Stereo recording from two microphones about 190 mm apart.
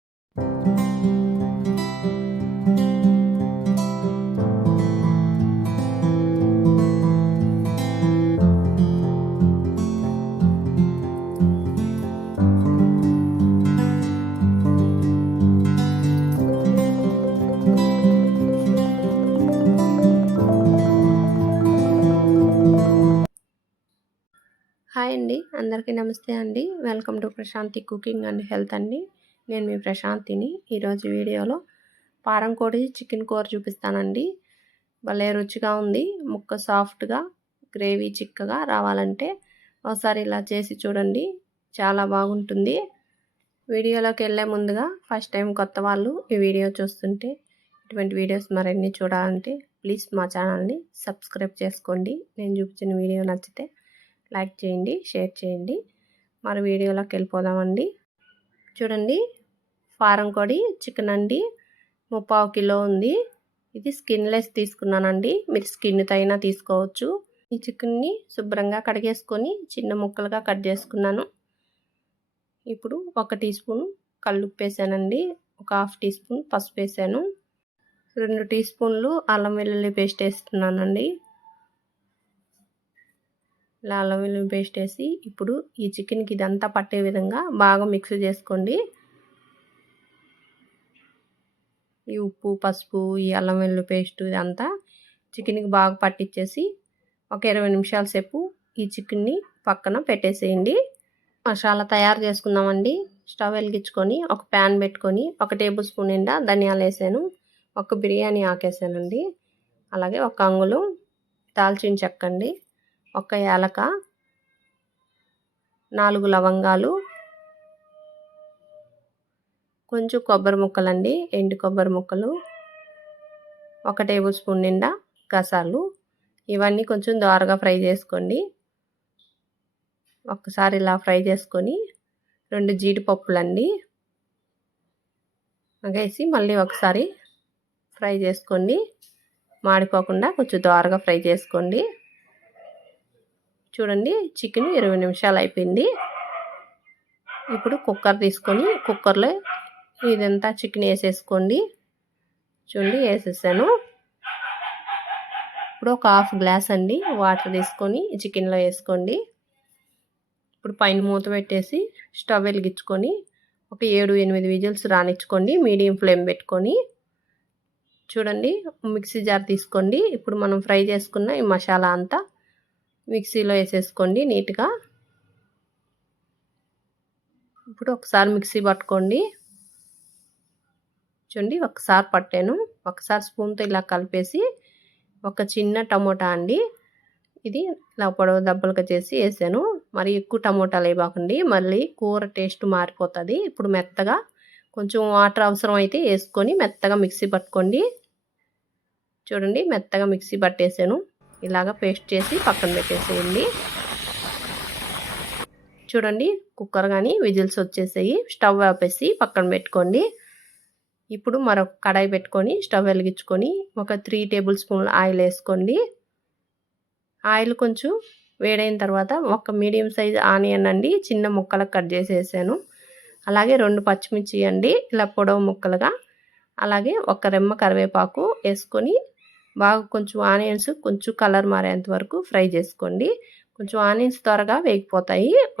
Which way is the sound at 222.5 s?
Centre (ahead or behind).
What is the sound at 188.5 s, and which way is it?
A woman's voice, 10° right (ahead or behind).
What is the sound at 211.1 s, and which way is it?
A woman's voice, 5° right (ahead or behind).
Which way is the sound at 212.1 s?
5° right (ahead or behind).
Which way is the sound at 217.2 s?
10° right (ahead or behind).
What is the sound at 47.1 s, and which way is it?
A woman's voice, 15° right (ahead or behind).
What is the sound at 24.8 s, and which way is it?
A woman's voice, 15° right (ahead or behind).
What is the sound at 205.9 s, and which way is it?
A woman's voice, 5° right (ahead or behind).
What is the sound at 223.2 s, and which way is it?
Speech, 10° right (ahead or behind).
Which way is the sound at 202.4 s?
15° right (ahead or behind).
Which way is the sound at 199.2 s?
5° right (ahead or behind).